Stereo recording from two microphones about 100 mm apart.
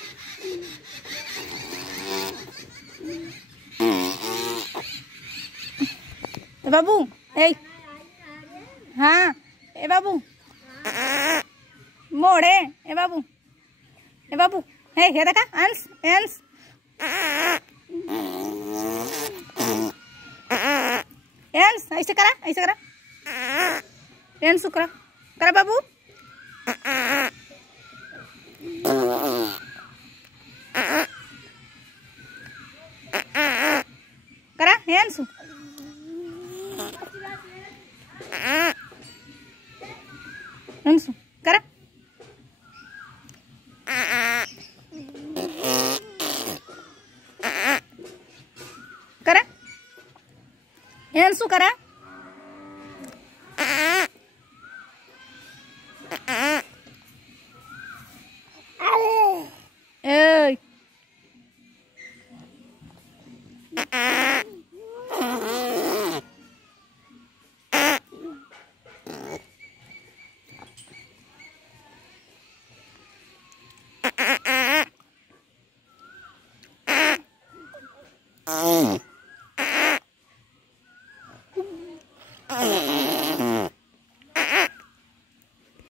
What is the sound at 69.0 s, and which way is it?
Dog, 10° left (ahead or behind).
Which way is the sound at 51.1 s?
10° right (ahead or behind).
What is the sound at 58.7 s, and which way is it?
Babbling, 25° right (ahead or behind).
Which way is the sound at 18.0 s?
Centre (ahead or behind).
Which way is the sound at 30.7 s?
20° right (ahead or behind).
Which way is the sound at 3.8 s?
5° right (ahead or behind).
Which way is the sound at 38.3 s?
20° right (ahead or behind).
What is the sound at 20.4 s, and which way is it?
Fart, 20° right (ahead or behind).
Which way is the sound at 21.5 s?
30° right (ahead or behind).